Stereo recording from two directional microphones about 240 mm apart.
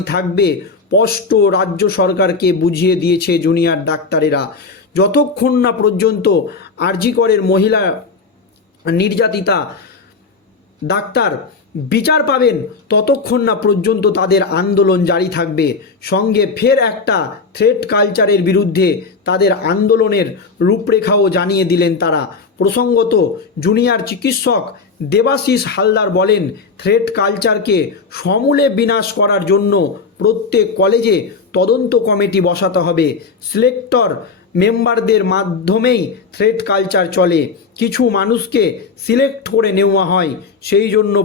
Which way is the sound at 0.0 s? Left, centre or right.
Left.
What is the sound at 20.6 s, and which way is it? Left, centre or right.
A man's voice, left.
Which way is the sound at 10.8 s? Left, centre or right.
Left.